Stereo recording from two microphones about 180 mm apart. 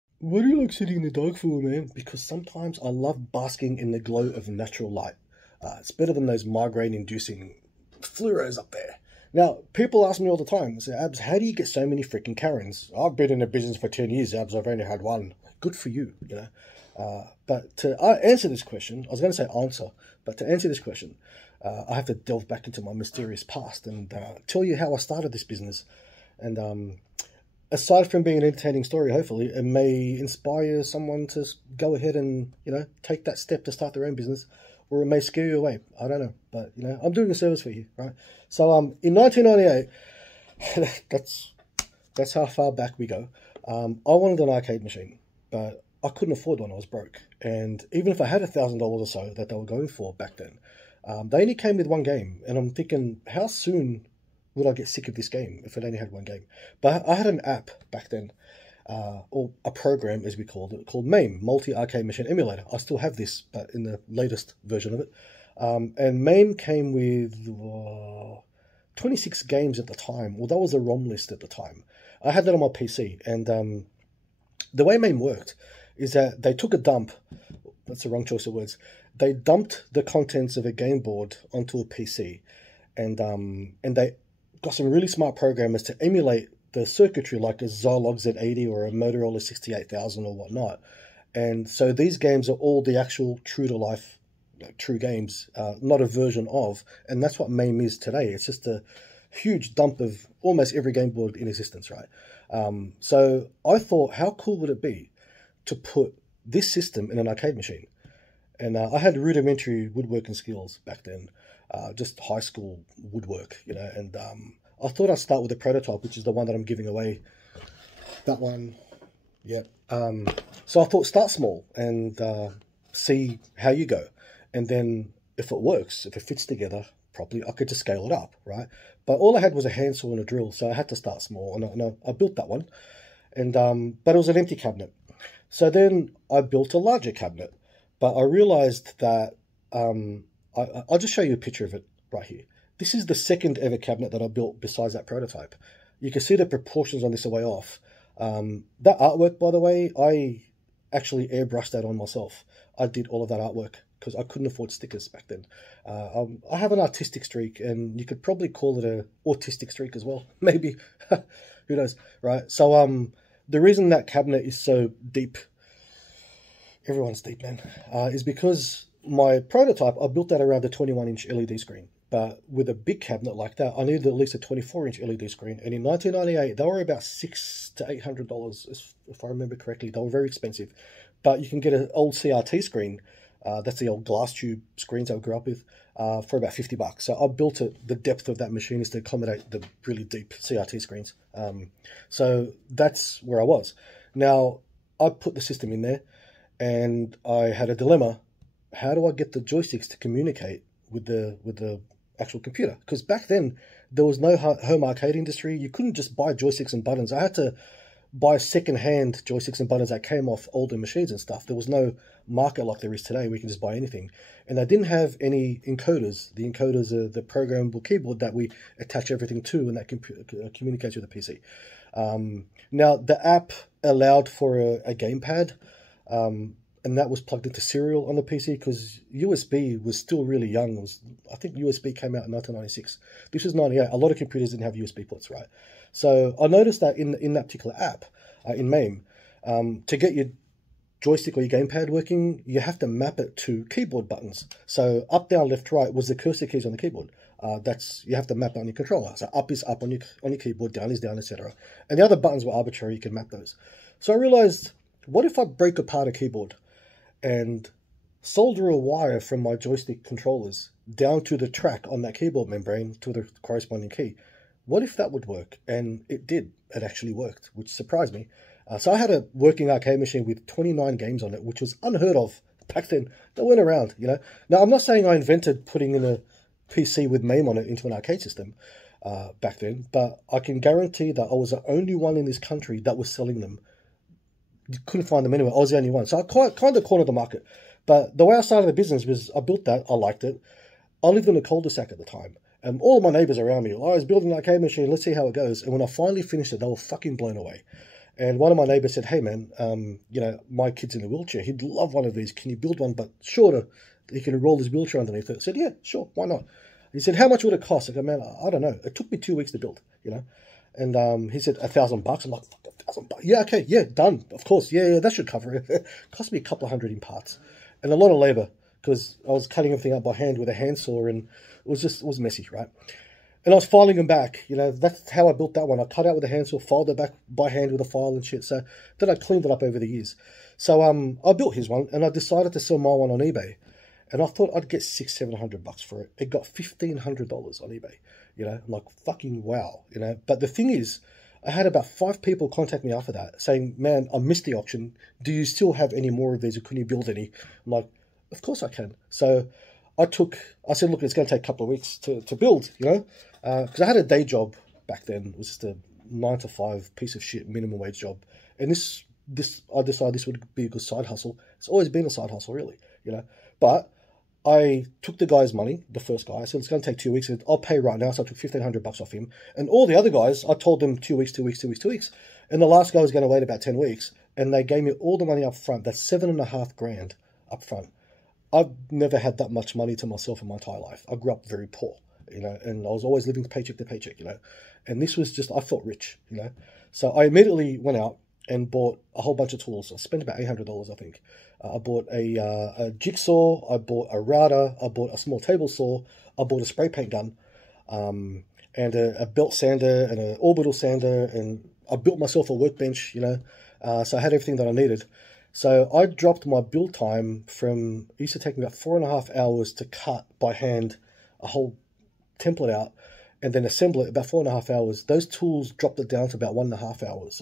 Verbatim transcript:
Why do you like sitting in the dark for, man? Because sometimes I love basking in the glow of natural light. Uh, it's better than those migraine-inducing fluoros up there. Now, people ask me all the time, say, Abs, how do you get so many freaking Karens? I've been in the business for ten years, Abs, I've only had one. Good for you, you know. Uh, but to uh, answer this question, I was going to say answer, but to answer this question, uh, I have to delve back into my mysterious past and uh, tell you how I started this business. And um, aside from being an entertaining story, hopefully, it may inspire someone to go ahead and, you know, take that step to start their own business, or it may scare you away. I don't know, but, you know, I'm doing a service for you, right? So um, in nineteen ninety-eight, that's, that's how far back we go, um, I wanted an arcade machine, but I couldn't afford one. I was broke. And even if I had a thousand dollars or so that they were going for back then, um, they only came with one game. And I'm thinking, how soon would I get sick of this game if it only had one game? But I had an app back then, uh, or a program as we called it, called MAME, Multi Arcade Machine Emulator. I still have this, but in the latest version of it. Um, and MAME came with uh, twenty-six games at the time. Well, that was the ROM list at the time. I had that on my P C. And um, the way MAME worked is that they took a dump, that's the wrong choice of words, they dumped the contents of a game board onto a P C, and um, and they got some really smart programmers to emulate the circuitry like a Zilog Z eighty or a Motorola sixty-eight thousand or whatnot. And so these games are all the actual true-to-life, like, true games, uh, not a version of, and that's what MAME is today. It's just a huge dump of almost every game board in existence, right? Um, so I thought, how cool would it be to put this system in an arcade machine? And uh, I had rudimentary woodworking skills back then, uh, just high school woodwork, you know, and um, I thought I'd start with a prototype, which is the one that I'm giving away. That one, yeah. Um, so I thought start small and uh, see how you go. And then if it works, if it fits together properly, I could just scale it up, right? But all I had was a handsaw and a drill, so I had to start small, and I, and I, I built that one. And um, but it was an empty cabinet. So then I built a larger cabinet, but I realized that, um, I, I'll just show you a picture of it right here. This is the second ever cabinet that I built besides that prototype. You can see the proportions on this are way off. Um, that artwork, by the way, I actually airbrushed that on myself. I did all of that artwork because I couldn't afford stickers back then. Uh, um, I have an artistic streak, and you could probably call it a autistic streak as well. Maybe. Who knows, right? So, um... the reason that cabinet is so deep, everyone's deep, man, uh, is because my prototype, I built that around a twenty-one inch L E D screen. But with a big cabinet like that, I needed at least a twenty-four inch L E D screen. And in nineteen ninety-eight, they were about six to eight hundred dollars, if I remember correctly. They were very expensive. But you can get an old C R T screen, uh, that's the old glass tube screens I grew up with, uh, for about fifty bucks. So I built it, the depth of that machine is to accommodate the really deep C R T screens. Um, so that's where I was. Now, I put the system in there, and I had a dilemma. How do I get the joysticks to communicate with the with the actual computer? Because back then, there was no home arcade industry. You couldn't just buy joysticks and buttons. I had to buy second-hand joysticks and buttons that came off older machines and stuff. There was no market like there is today. We can just buy anything. And I didn't have any encoders. The encoders are the programmable keyboard that we attach everything to, and that comp communicates with the P C. Um, now, the app allowed for a, a gamepad, um, and that was plugged into Serial on the P C because U S B was still really young. It was, I think U S B came out in nineteen ninety-six. This was ninety-eight. A lot of computers didn't have U S B ports, right? So I noticed that in, in that particular app, uh, in MAME, um, to get your joystick or your gamepad working, you have to map it to keyboard buttons. So up, down, left, right was the cursor keys on the keyboard. Uh, that's you have to map it on your controller. So up is up on your on your keyboard, down is down, et cetera. And the other buttons were arbitrary. You can map those. So I realized, what if I break apart a keyboard and solder a wire from my joystick controllers down to the track on that keyboard membrane to the corresponding key? What if that would work? And it did. It actually worked, which surprised me. Uh, so I had a working arcade machine with twenty-nine games on it, which was unheard of back then. They weren't around, you know. Now, I'm not saying I invented putting in a P C with MAME on it into an arcade system uh, back then, but I can guarantee that I was the only one in this country that was selling them. You couldn't find them anywhere. I was the only one. So I quite, kind of cornered the market. But the way I started the business was I built that. I liked it. I lived in a cul-de-sac at the time. And all of my neighbors around me, oh, I was building an arcade machine. Let's see how it goes. And when I finally finished it, they were fucking blown away. And one of my neighbors said, hey, man, um, you know, my kid's in a wheelchair. He'd love one of these. Can you build one, but shorter? He can roll his wheelchair underneath it. I said, yeah, sure. Why not? He said, how much would it cost? I go, man, I don't know. It took me two weeks to build, you know. And um, he said, a thousand bucks. I'm like, fuck, a thousand bucks. Yeah, okay, yeah, done. Of course. Yeah, yeah, that should cover it. It cost me a couple of hundred in parts. And a lot of labor because I was cutting everything up by hand with a handsaw, and it was just, it was messy, right? And I was filing them back, you know, that's how I built that one. I cut out with a handsaw, filed it back by hand with a file and shit. So then I cleaned it up over the years. So um, I built his one, and I decided to sell my one on eBay. And I thought I'd get six, seven hundred bucks for it. It got fifteen hundred dollars on eBay. You know, I'm like, fucking wow, you know. But the thing is, I had about five people contact me after that saying, man, I missed the auction. Do you still have any more of these, or can you build any? I'm like, of course I can. So I took, I said, look, it's going to take a couple of weeks to, to build, you know, because uh, I had a day job back then. It was just a nine to five piece of shit minimum wage job. And this, this, I decided this would be a good side hustle. It's always been a side hustle, really, you know. But I took the guy's money, the first guy. I said, it's going to take two weeks. I'll pay right now. So I took fifteen hundred bucks off him. And all the other guys, I told them two weeks, two weeks, two weeks, two weeks. And the last guy was going to wait about ten weeks. And they gave me all the money up front. That's seven and a half grand up front. I've never had that much money to myself in my entire life. I grew up very poor, you know, and I was always living paycheck to paycheck, you know. And this was just, I felt rich, you know. So I immediately went out and bought a whole bunch of tools. I spent about eight hundred dollars, I think. Uh, I bought a, uh, a jigsaw, I bought a router, I bought a small table saw, I bought a spray paint gun, um, and a, a belt sander and an orbital sander, and I built myself a workbench, you know. Uh, so I had everything that I needed. So I dropped my build time from, it used to take me about four and a half hours to cut by hand a whole template out and then assemble it, about four and a half hours. Those tools dropped it down to about one and a half hours.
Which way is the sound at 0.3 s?
10° left (ahead or behind).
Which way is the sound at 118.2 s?
55° right (ahead or behind).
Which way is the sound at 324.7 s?
15° left (ahead or behind).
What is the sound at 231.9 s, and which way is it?
Speech, 10° left (ahead or behind).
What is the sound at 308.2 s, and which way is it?
A man's voice, 35° left (ahead or behind).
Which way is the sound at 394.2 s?
10° left (ahead or behind).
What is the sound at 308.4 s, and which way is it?
Speech, 10° left (ahead or behind).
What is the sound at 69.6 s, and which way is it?
Speech, 5° left (ahead or behind).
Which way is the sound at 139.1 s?
5° left (ahead or behind).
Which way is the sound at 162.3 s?
5° left (ahead or behind).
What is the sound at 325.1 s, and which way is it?
Speech, 5° left (ahead or behind).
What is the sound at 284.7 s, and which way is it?
Speech, 5° left (ahead or behind).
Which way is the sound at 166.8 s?
10° left (ahead or behind).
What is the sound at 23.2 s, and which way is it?
Speech, 10° left (ahead or behind).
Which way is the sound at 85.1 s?
5° left (ahead or behind).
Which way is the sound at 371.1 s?
5° left (ahead or behind).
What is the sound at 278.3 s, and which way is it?
Speech, 5° left (ahead or behind).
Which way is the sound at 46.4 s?
10° left (ahead or behind).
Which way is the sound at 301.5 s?
15° left (ahead or behind).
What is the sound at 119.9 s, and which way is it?
Speech, centre (ahead or behind).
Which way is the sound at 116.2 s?
5° left (ahead or behind).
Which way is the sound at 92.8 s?
Centre (ahead or behind).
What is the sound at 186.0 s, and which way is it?
Speech, 10° left (ahead or behind).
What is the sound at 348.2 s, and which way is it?
Speech, 5° left (ahead or behind).